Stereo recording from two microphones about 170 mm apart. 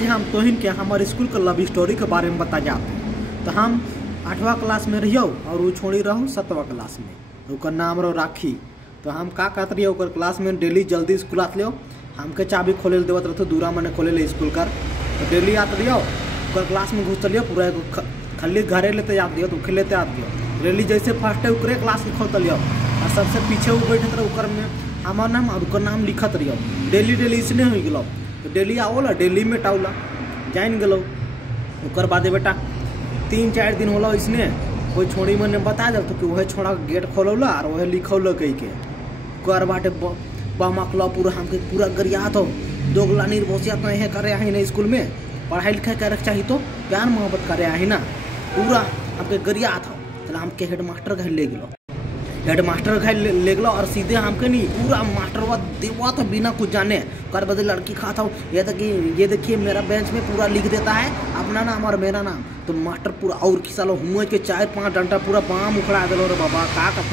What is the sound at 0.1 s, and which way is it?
Speech, 10° right (ahead or behind).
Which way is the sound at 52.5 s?
10° right (ahead or behind).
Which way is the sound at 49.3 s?
15° right (ahead or behind).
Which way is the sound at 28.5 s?
15° right (ahead or behind).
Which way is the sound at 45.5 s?
10° right (ahead or behind).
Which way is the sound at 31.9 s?
15° right (ahead or behind).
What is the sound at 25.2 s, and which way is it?
Speech, 15° right (ahead or behind).